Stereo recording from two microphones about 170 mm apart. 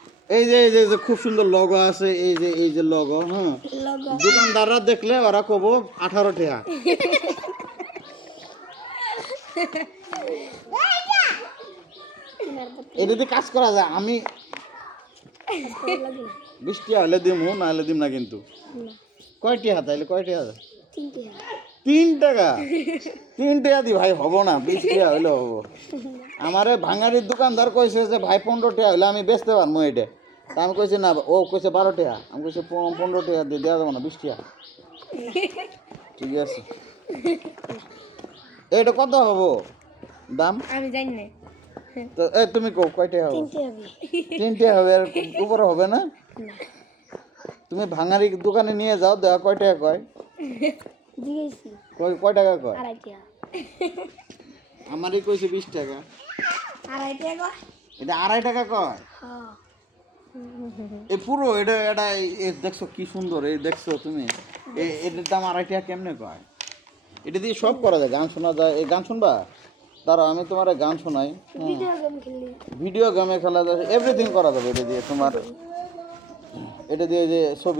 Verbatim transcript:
এই যে এই যে খুব সুন্দর লগো আছে, এই যে এই যে লগো, হ্যাঁ দোকানদাররা দেখলে ওরা কব আঠারো টাকা। এটাতে কাজ করা যায়, আমি বিশ টাকা হলে দিমু, না হলে দিম না। কিন্তু কয় টাকা তাইলে কয় টাকা? তিন টাকা। তিন টাকা দি ভাই হবো না, বিশ টাকা হইলে হবো। আমারে ভাঙারির দোকানদার কইছে যে ভাই পনেরো টাকা হইলে আমি বেচতে পারবো এটা। তা আমি কইছি না, ও কইছে বারো টাকা, আমি কইছি পনেরো টাকা দিয়ে দেওয়া যাবো না, বিশ টাকা। ঠিক আছে, এটা কত হবো দাম? আমি জানি না। তো এই তুমি কও কয় টাকা হবে? তিন টাকা হবে, আর উপরে হবে না? তুমি ভাঙারি দোকানে নিয়ে যাও, দেওয়া কয় টাকা কয়? কয় কয় টাকা কয়? আমারই কইছে বিশ টাকা। আড়াই টাকা? এটা আড়াই টাকা কয়? এই পুরো এটা এটা দেখছো কি সুন্দর, এই দেখছো তুমি, এটার দাম আড়াই টাকা কেমনে কয়? এটা দিয়ে সব করা যায়, গান শোনা যায়। এই গান শুনবা? দাঁড়াও আমি তোমার গান শোনাই। ভিডিও গেমে খেলা যায়, এভরিথিং করা যাবে এটা দিয়ে। তোমার এটা দিয়ে যে ছবি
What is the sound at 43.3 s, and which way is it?
Speech, 35° left (ahead or behind).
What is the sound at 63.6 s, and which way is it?
Speech, 50° right (ahead or behind).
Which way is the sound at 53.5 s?
50° left (ahead or behind).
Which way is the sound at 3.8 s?
35° left (ahead or behind).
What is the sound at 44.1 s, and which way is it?
Speech, 60° left (ahead or behind).